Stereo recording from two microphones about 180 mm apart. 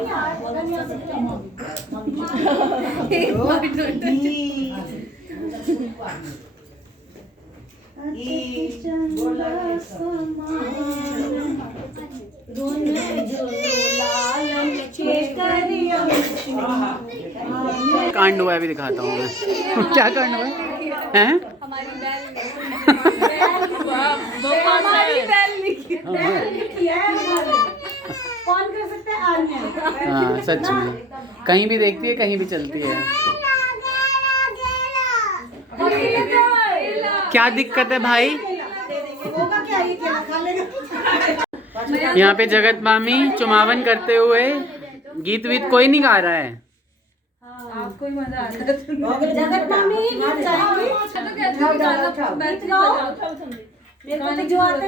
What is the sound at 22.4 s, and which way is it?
Speech, 15° right (ahead or behind).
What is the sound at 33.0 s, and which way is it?
Child singing, 15° left (ahead or behind).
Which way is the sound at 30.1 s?
20° right (ahead or behind).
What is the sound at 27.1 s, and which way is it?
A child's voice, 20° left (ahead or behind).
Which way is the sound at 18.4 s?
10° right (ahead or behind).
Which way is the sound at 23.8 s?
25° left (ahead or behind).